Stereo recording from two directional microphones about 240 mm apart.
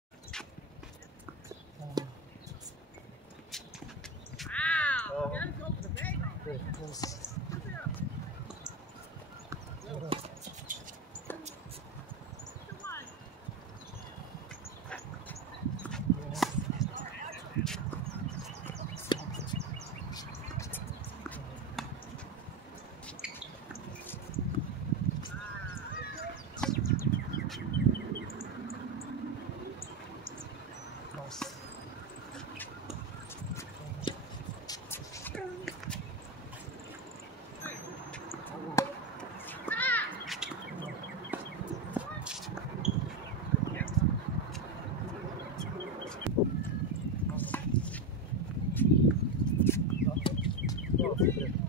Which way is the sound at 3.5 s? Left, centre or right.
Centre.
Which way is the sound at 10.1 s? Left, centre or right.
Right.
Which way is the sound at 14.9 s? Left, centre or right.
Centre.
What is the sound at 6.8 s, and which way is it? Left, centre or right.
Speech, centre.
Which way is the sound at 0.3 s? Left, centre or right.
Centre.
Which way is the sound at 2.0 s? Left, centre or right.
Centre.